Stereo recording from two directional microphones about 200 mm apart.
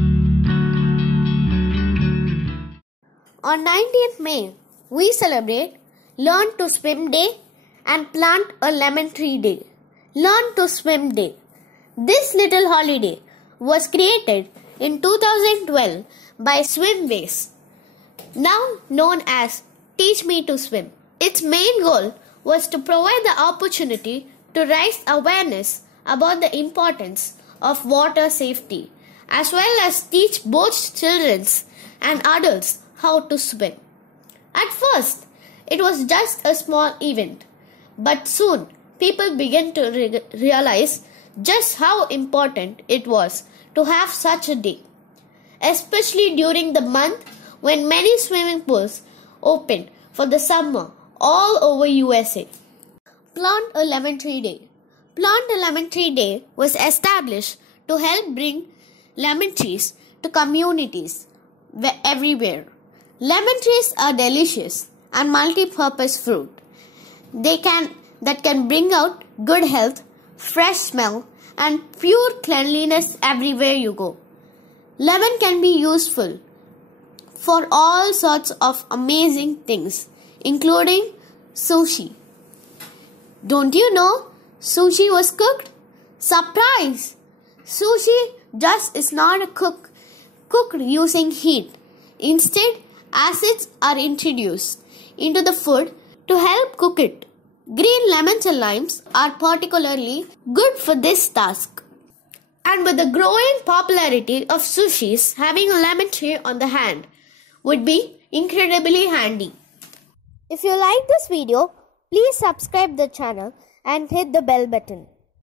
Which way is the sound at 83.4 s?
20° left (ahead or behind).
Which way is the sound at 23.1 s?
50° left (ahead or behind).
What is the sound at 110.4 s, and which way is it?
A woman's voice, 20° left (ahead or behind).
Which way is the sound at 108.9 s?
50° left (ahead or behind).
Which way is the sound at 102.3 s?
35° left (ahead or behind).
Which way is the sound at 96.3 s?
30° left (ahead or behind).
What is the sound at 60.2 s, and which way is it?
A woman's voice, 20° left (ahead or behind).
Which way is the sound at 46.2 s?
35° left (ahead or behind).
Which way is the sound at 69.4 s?
15° left (ahead or behind).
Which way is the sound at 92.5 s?
20° left (ahead or behind).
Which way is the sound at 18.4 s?
30° left (ahead or behind).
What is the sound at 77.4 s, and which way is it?
A woman's voice, 20° left (ahead or behind).